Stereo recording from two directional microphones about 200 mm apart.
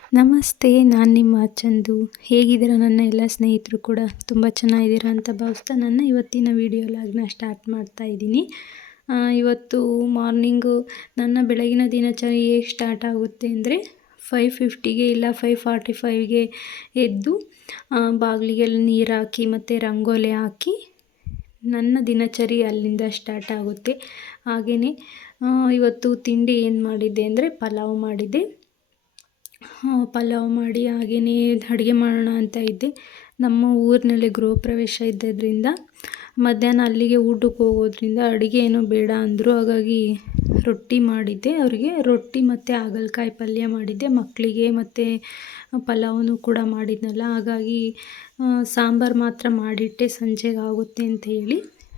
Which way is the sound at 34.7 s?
55° left (ahead or behind).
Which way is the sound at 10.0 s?
50° left (ahead or behind).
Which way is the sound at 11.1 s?
55° left (ahead or behind).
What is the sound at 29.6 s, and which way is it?
A woman's voice, 55° left (ahead or behind).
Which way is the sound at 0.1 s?
60° left (ahead or behind).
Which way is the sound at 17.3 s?
55° left (ahead or behind).